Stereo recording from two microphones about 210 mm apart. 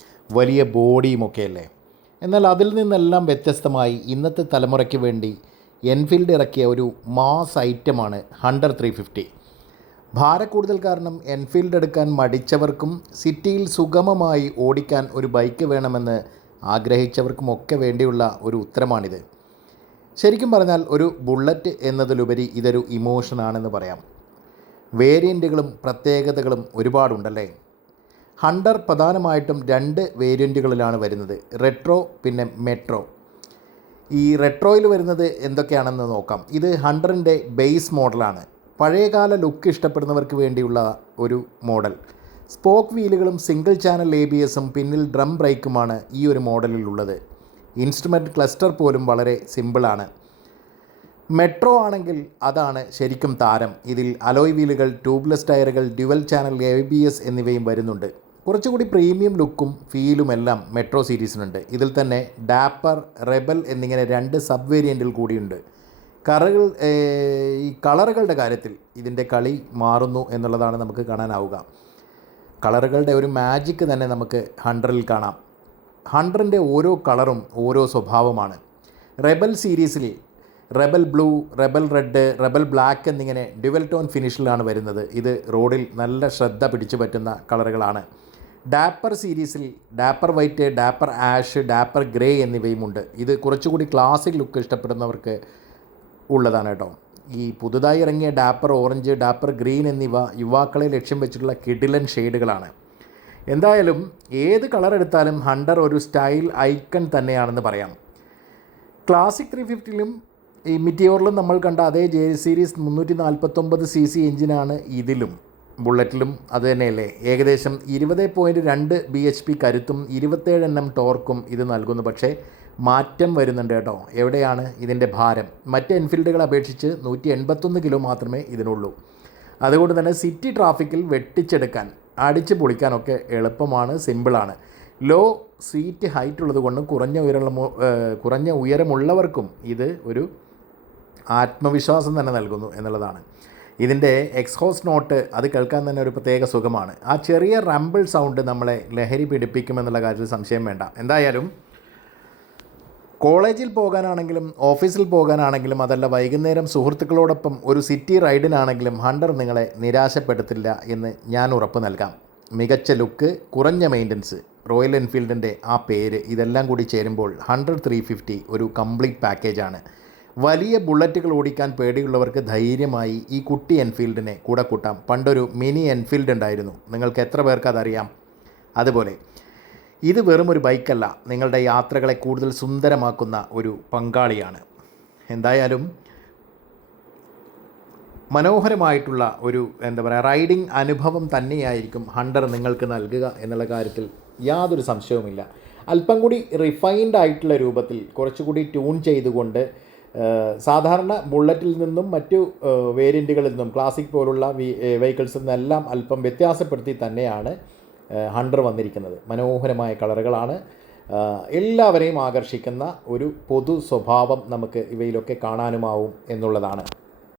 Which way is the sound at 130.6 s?
40° right (ahead or behind).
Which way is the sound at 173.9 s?
10° right (ahead or behind).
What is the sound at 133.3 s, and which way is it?
Speech, 20° right (ahead or behind).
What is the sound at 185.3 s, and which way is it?
A man's voice, 25° right (ahead or behind).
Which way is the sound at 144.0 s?
45° right (ahead or behind).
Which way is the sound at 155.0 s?
10° right (ahead or behind).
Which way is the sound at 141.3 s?
20° right (ahead or behind).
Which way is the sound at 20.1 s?
5° right (ahead or behind).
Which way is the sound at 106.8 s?
10° right (ahead or behind).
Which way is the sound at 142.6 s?
40° right (ahead or behind).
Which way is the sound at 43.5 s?
10° right (ahead or behind).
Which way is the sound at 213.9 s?
5° left (ahead or behind).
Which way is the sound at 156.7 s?
15° right (ahead or behind).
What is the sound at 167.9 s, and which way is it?
Speech, 10° right (ahead or behind).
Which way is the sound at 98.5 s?
50° right (ahead or behind).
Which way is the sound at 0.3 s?
5° right (ahead or behind).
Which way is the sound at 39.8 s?
25° right (ahead or behind).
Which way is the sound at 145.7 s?
45° right (ahead or behind).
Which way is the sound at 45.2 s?
25° right (ahead or behind).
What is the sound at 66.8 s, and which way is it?
Speech, 10° right (ahead or behind).